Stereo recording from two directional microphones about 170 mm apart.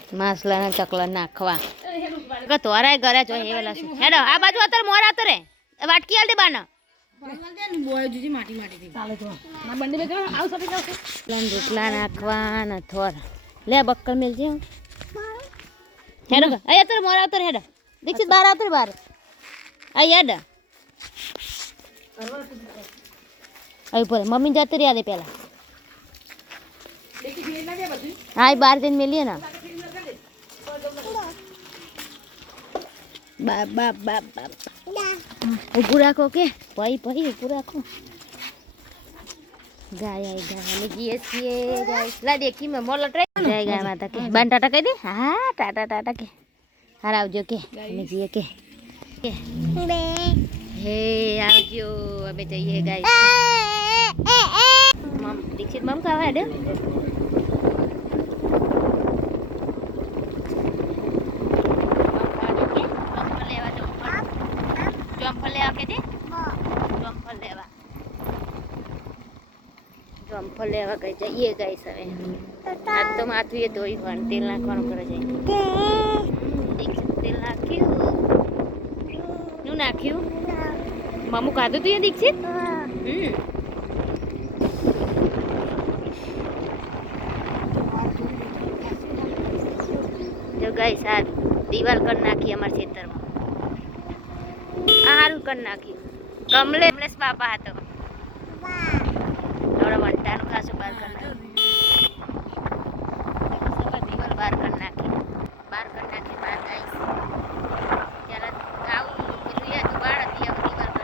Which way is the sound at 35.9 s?
90° left.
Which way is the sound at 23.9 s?
15° left (ahead or behind).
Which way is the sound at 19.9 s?
40° left (ahead or behind).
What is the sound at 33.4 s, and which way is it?
Speech, 65° left (ahead or behind).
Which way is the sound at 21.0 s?
20° left (ahead or behind).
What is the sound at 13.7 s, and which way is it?
Speech, 30° left (ahead or behind).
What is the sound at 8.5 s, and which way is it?
A woman's voice, 30° right (ahead or behind).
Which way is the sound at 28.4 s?
Centre (ahead or behind).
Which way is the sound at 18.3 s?
20° left (ahead or behind).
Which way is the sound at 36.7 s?
35° left (ahead or behind).